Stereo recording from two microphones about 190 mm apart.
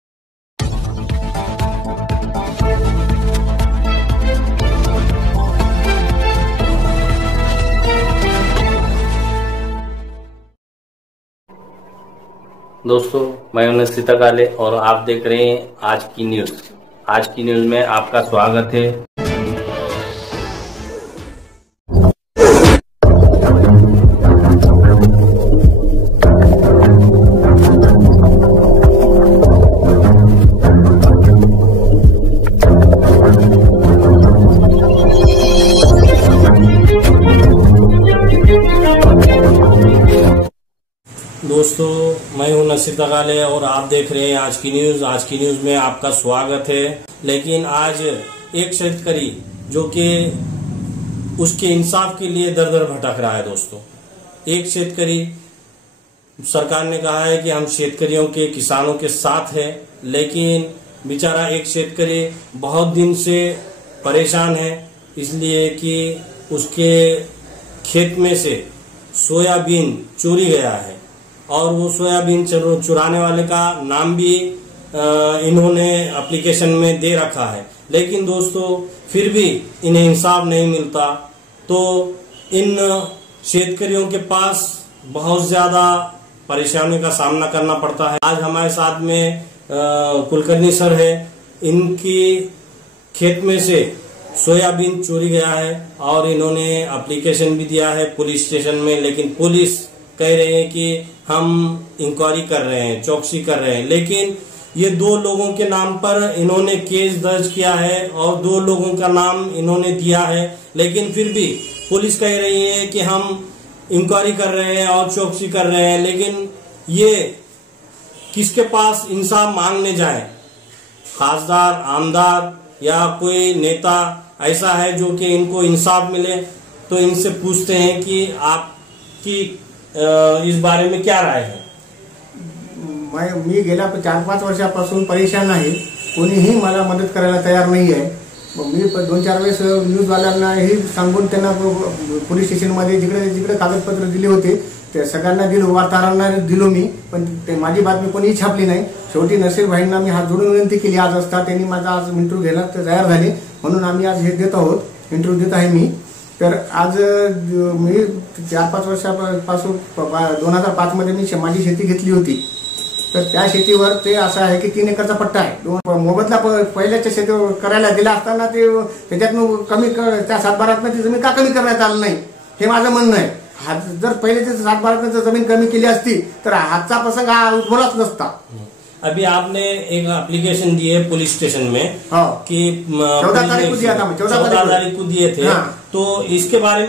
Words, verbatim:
दोस्तों मैं हूं सीता काले और आप देख रहे हैं आज की न्यूज। आज की न्यूज में आपका स्वागत है। दोस्तों मैं हूं नसीता काले और आप देख रहे हैं आज की न्यूज। आज की न्यूज में आपका स्वागत है। लेकिन आज एक शेतकरी जो कि उसके इंसाफ के लिए दर दर भटक रहा है। दोस्तों एक शेतकरी, सरकार ने कहा है कि हम शेतकरियों के किसानों के साथ है, लेकिन बेचारा एक शेतकरी बहुत दिन से परेशान है, इसलिए कि उसके खेत में से सोयाबीन चोरी गया है और वो सोयाबीन चुराने वाले का नाम भी इन्होंने एप्लीकेशन में दे रखा है। लेकिन दोस्तों फिर भी इन्हें इंसाफ नहीं मिलता। तो इन शेतकरियों के पास बहुत ज्यादा परेशानी का सामना करना पड़ता है। आज हमारे साथ में कुलकर्णी सर है। इनकी खेत में से सोयाबीन चोरी गया है और इन्होंने एप्लीकेशन भी दिया है पुलिस स्टेशन में, लेकिन पुलिस कह रहे हैं कि हम इंक्वायरी कर रहे हैं, चौकसी कर रहे हैं। लेकिन ये दो लोगों के नाम पर इन्होंने केस दर्ज किया है और दो लोगों का नाम इन्होंने दिया है, लेकिन फिर भी पुलिस कह रही है कि हम इंक्वायरी कर रहे हैं और चौकसी कर रहे हैं। लेकिन ये किसके पास इंसाफ मांगने जाए? खासदार, आमदार या कोई नेता ऐसा है जो कि इनको इंसाफ मिले? तो इनसे पूछते हैं कि आपकी इस बारे में क्या राय है? मैं मी गेल्या चार पाच वर्षापासून परेशान आहे। कोणीही मला मदत करायला तयार नाही आहे। मी दोन चार वेळेस न्यूजवाल्यांनाही सांगून त्यांना पोलीस स्टेशनमध्ये जिकडे जिकडे कागदपत्र दिले होते ते सगळ्यांना दिलो, वार्ताहरांना दिलो मी, पण ते माझी बातमी कोणीही छापली नाही। शेवटी नसीर भाईंना मी हात जोडून विनंती केली आज असता, त्यांनी माझा आज इंटरव्ह्यू घ्यायला तयार झाले, म्हणून आम्ही आज हे देत आहोत, इंटरव्ह्यू देत आहे मी। तर आज मी चार पाच वर्षापासून दोन हजार पाच मध्ये मी माझी शेती घेतली होती। तर त्या शेतीवर ते असं आहे की तीन एकरचा पट्टा आहे। दोन मोबदला पहिल्याच्या शेतीवर करायला दिला असताना ते त्याच्यातून कमी त्या सातबारातनं ती जमीन का कमी करण्यात आलं नाही हे माझं म्हणणं आहे। जर पहिल्याच्या सातबारातनं जमीन कमी केली असती तर हातचा प्रसंग हा उद्भवलाच नसता। अभी आपने एक एप्लीकेशन दी है पुलिस स्टेशन में कि चौदह तारीख को दिया था, चौदह तारीख को दिए थे। हाँ। तो इसके बारे में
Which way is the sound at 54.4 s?
25° right (ahead or behind).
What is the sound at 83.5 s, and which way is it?
A man's voice, 25° right (ahead or behind).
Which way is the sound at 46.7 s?
25° right (ahead or behind).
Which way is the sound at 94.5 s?
25° right (ahead or behind).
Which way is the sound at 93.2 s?
25° right (ahead or behind).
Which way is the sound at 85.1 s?
25° right (ahead or behind).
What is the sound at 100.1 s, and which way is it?
Mantra, 25° right (ahead or behind).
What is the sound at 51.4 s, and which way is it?
Speech, 25° right (ahead or behind).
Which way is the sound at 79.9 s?
25° right (ahead or behind).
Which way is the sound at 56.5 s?
25° right (ahead or behind).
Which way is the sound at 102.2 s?
25° right (ahead or behind).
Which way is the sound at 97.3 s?
25° right (ahead or behind).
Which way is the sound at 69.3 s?
25° right (ahead or behind).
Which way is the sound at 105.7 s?
25° right (ahead or behind).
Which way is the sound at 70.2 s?
25° right (ahead or behind).